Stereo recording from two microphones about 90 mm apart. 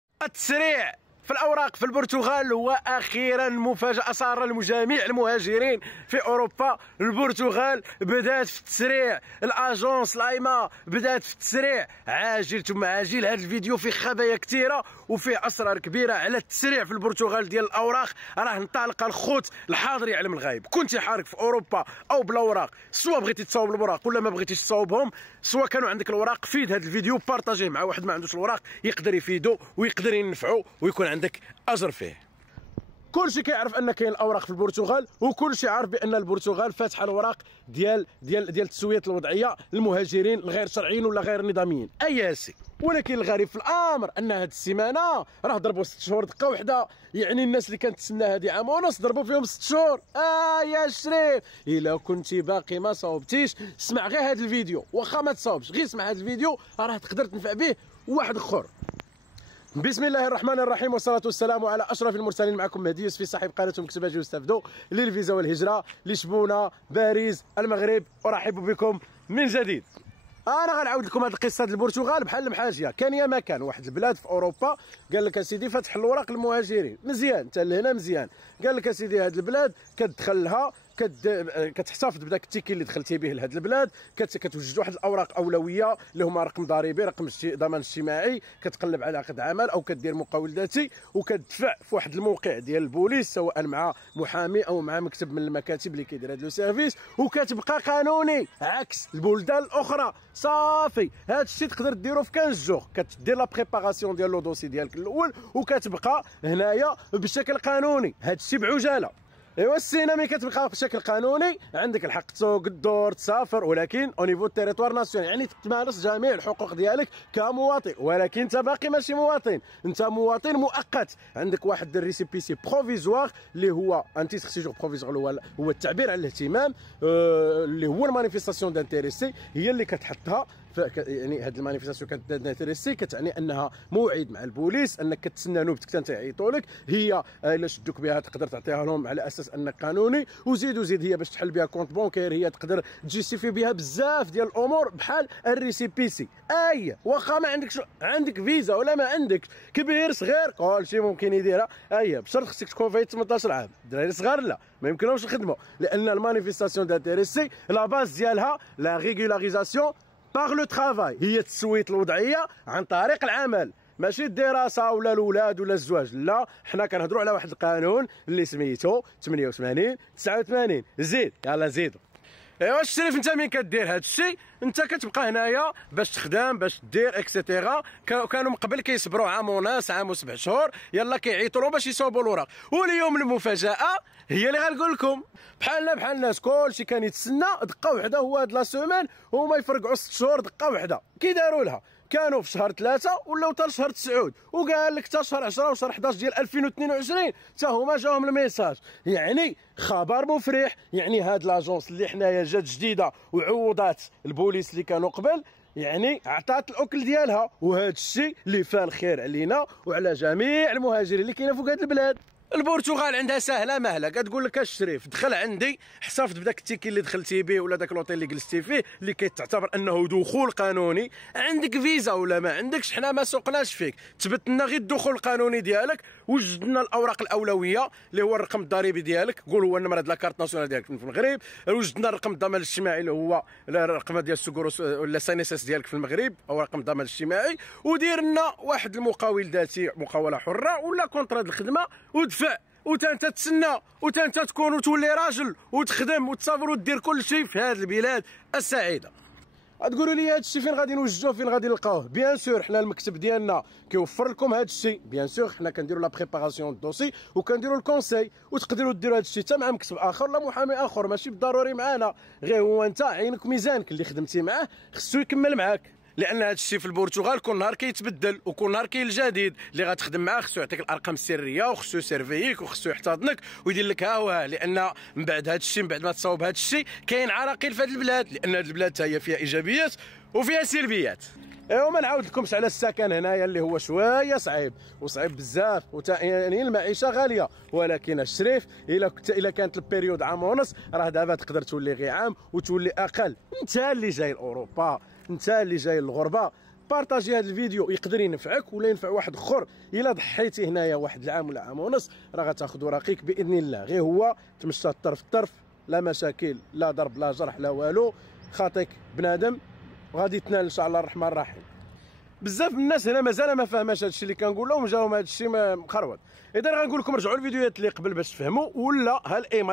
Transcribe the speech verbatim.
التسريع في الأوراق في البرتغال، وأخيرا مفاجأة سارة لجميع المهاجرين في أوروبا. البرتغال بدأت في التسريع، الأجونس لايما بدأت في التسريع، عاجل ثم عاجل. هذا الفيديو فيه خبايا كثيرة وفيه أسرار كبيرة على التسريع في البرتغال ديال الأوراق. راه نطلق الخوت الحاضر يعلم الغايب. كنتي حارق في أوروبا أو بالأوراق، سواء بغيتي تصاوب الأوراق ولا ما بغيتيش تصاوبهم، سواء كانوا عندك الأوراق، فيد هذا الفيديو بارطاجيه مع واحد ما عندوش الأوراق يقدر يفيدو ويقدر ينفعو ويكون عندك اجر فيه. كلشي كيعرف ان كاين الاوراق في البرتغال، وكلشي عارف بان البرتغال فاتحه الاوراق ديال ديال ديال التسويات الوضعيه للمهاجرين الغير شرعيين ولا غير نظاميين اي سي. ولكن الغريب في الامر ان هذه السيمانه راه ضربوا ست شهور دقه واحده، يعني الناس اللي كانت تسنى هذه عام ونص ضربوا فيهم ست شهور. اه يا شريف، الا كنتي باقي ما صاوبتيش اسمع غير هذا الفيديو، واخا ما تصاوبش غير اسمع هذا الفيديو راه تقدر تنفع به واحد اخر. بسم الله الرحمن الرحيم، والصلاة والسلام على أشرف المرسلين. معكم مهدي يوسفي صاحب قناة مكتبة جي واستافدوا للفيزا والهجرة لشبونة باريس المغرب. أرحب بكم من جديد. أنا غنعاود لكم هذه القصة ديال البرتغال بحال بحاجة. كان يا ما كان واحد البلاد في أوروبا قال لك أسيدي فتح الأوراق للمهاجرين، مزيان أنت لهنا مزيان. قال لك أسيدي هذه البلاد كتدخل لها كت... كتحتفظ بداك التيكي اللي دخلتي به لهذه البلاد، كت... كتوجد واحد الاوراق اولويه اللي هما رقم ضريبي، رقم ضمان اجتماعي، كتقلب على عقد عمل او كدير مقاول ذاتي، وكتدفع في واحد الموقع ديال البوليس سواء مع محامي او مع مكتب من المكاتب اللي كيدير هذا لو سيرفيس، وكتبقى قانوني عكس البلدان الاخرى. صافي هذا الشيء تقدر ديرو في خمسة جوغ، كتدير لا بريباراسيون ديال لو دوسي ديالك الاول وكتبقى هنايا بشكل قانوني. هذا الشيء بعجاله. ايوا السينا ملي كتبقى بشكل قانوني عندك الحق تسوق الدور تسافر، ولكن او نيفو تيريتوار ناسيونال، يعني تمارس جميع الحقوق ديالك كمواطن، ولكن انت باقي ماشي مواطن، انت مواطن مؤقت. عندك واحد الريسيبيسي بروفيزوار اللي هو انتي سيجور بروفيزوار، هو هو التعبير على الاهتمام آه اللي هو المانيفيستاسيون دانتيريسي، هي اللي كتحطها. يعني هاد المانيفيستاسيون كتانتيريسي كتعني انها موعد مع البوليس انك كتسنى نوبتك حتى يعيطوا لك، هي الا شدوك بها تقدر تعطيها لهم على اساس انك قانوني، وزيد وزيد هي باش تحل بها كونت بونكير، هي تقدر تجيسيفي بها بزاف ديال الامور بحال الريسيبيسي. اي واخا ما عندكش عندك فيزا ولا ما عندك كبير صغير كلشي ممكن يديرها، اي بشرط خصك تكون فايت ثمنطاش عام. الدراري صغار لا ما يمكنهمش يخدموا، لان المانيفيستاسيون دانتيريسي لا باز ديالها لا ريغولاريزاسيون باغ لو ترافاي، هي التسويت الوضعيه عن طريق العمل، ماشي الدراسه ولا الاولاد ولا الزواج. لا حنا كنهضروا على واحد القانون اللي سميتو ثمانية وثمانين تسعة وثمانين. زيد يلا زيدوا. ايوا الشريف انت مين كدير هذا الشيء انت كتبقى هنايا باش تخدم باش دير اكسيتيرا. كانوا من قبل كيصبروا عام ونص عام وسبع شهور يلا كيعيطوا له باش يصوبوا الاوراق. واليوم المفاجاه هي اللي غنقول لكم بحالنا بحال الناس كلشي كان يتسنى دقه وحده هو هاد لا سومان هما يفرقعوا ست شهور دقه وحده. كي داروا لها كانوا في شهر ثلاثة ولاو حتى لشهر تسعود وقال لك حتى شهر عشرة وشهر حداش ديال ألفين واثنين وعشرين حتى هما جاهم الميساج. يعني خبر مفرح. يعني هاد لاجونس اللي حنايا جات جديده وعوضات البوليس اللي كانوا قبل يعني عطات الاكل ديالها. وهذا الشيء اللي فال خير علينا وعلى جميع المهاجرين اللي كاينين فوق هاد البلاد. البرتغال عندها سهله مهله كتقول لك الشريف دخل عندي احتفظ بداك التيكي اللي دخلتي به ولا داك لوطيل اللي جلستي فيه اللي كتعتبر انه دخول قانوني. عندك فيزا ولا ما عندكش حنا ما سوقناش فيك تبت لنا غير الدخول القانوني ديالك وجدنا الاوراق الاولويه اللي هو الرقم الضريبي ديالك قول هو النمره ديال لاكارت ناسيونال ديالك في المغرب. وجدنا الرقم الضمان الاجتماعي اللي هو الرقم ديال السكور ولا سانيساس ديالك في المغرب او رقم الضمان الاجتماعي ودير لنا واحد المقاول ذاتي مقاوله حره ولا كونطرا د الخدمه ودفع وتانت تسنى وتانت تكون وتولي راجل وتخدم وتسافر ودير كل شيء في هذه البلاد السعيده. غتقولوا لي هذا الشيء فين غادي نوجهوه فين غادي نلقاوه؟ بيان سور حنا المكتب ديالنا كيوفر لكم هذا الشيء. بيان سور حنا كنديروا لا بريباراسيون الدوسي وكنديروا الكونساي وتقدروا ديروا هذا الشيء حتى مع مكتب اخر ولا محامي اخر ماشي بالضروري معانا. غير هو انت عينك ميزانك اللي خدمتي معاه خصو يكمل معاك. لان هذا الشيء في البرتغال كل نهار كيتبدل وكل نهار كاين الجديد اللي غتخدم معاه خصو يعطيك الارقام السريه وخصو يسيرفيك وخصو يحتضنك ويدير لك ها وها. لان من بعد هذا الشيء من بعد ما تصاوب هذا الشيء كاين عراقيل في هذه البلاد لان هذه البلاد حتى هي فيها ايجابيات وفيها سلبيات. ايوا ما نعاود لكمش على السكن هنايا اللي هو شويه صعيب وصعيب بزاف يعني المعيشه غاليه. ولكن الشريف الا كنت الا كانت البيريود عام ونص راه دابا تقدر تولي غير عام وتولي اقل. انت اللي جاي لاوروبا انت اللي جاي للغربه بارطاجي هذا الفيديو يقدر ينفعك ولا ينفع واحد اخر. الا ضحيتي هنايا واحد العام ولا عام ونص راه غتاخذ وراقيك باذن الله. غير هو تمشى الطرف الطرف لا مشاكل لا ضرب لا جرح لا والو. خاطيك بنادم وغادي تنال ان شاء الله الرحمن الرحيم. بزاف من الناس هنا مازال ما فاهماش هذا الشيء اللي كنقول لهم جاهم هذا الشيء مخروط. اذا غنقول لكم رجعوا الفيديوهات اللي قبل باش تفهموا ولا ها الايميل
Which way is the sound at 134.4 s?
30° left (ahead or behind).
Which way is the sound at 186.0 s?
35° left (ahead or behind).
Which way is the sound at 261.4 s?
25° left (ahead or behind).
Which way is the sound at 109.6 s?
40° left (ahead or behind).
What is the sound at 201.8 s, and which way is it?
Speech, 20° left (ahead or behind).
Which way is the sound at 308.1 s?
40° left (ahead or behind).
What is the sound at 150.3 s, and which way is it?
Speech, 50° left (ahead or behind).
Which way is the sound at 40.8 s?
65° left (ahead or behind).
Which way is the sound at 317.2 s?
10° left (ahead or behind).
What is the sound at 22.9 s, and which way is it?
Speech, 15° left (ahead or behind).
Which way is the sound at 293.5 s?
65° left (ahead or behind).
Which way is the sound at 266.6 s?
5° left (ahead or behind).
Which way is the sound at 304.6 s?
35° left (ahead or behind).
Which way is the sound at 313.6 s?
35° left (ahead or behind).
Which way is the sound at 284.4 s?
50° left (ahead or behind).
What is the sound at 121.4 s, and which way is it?
Speech, 45° left (ahead or behind).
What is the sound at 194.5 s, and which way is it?
Speech, 40° left (ahead or behind).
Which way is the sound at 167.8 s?
40° left (ahead or behind).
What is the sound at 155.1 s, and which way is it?
A man's voice, 30° left (ahead or behind).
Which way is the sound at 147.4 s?
20° left (ahead or behind).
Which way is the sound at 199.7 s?
60° left (ahead or behind).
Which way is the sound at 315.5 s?
40° left (ahead or behind).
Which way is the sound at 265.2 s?
25° left (ahead or behind).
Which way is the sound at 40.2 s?
50° left (ahead or behind).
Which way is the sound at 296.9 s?
35° left (ahead or behind).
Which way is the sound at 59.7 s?
40° left (ahead or behind).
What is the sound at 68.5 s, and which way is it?
Speech, 30° left (ahead or behind).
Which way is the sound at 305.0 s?
50° left (ahead or behind).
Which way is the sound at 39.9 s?
25° left (ahead or behind).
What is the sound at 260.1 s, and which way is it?
Speech, 40° left (ahead or behind).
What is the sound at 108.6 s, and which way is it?
Speech, 15° left (ahead or behind).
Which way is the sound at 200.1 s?
35° left (ahead or behind).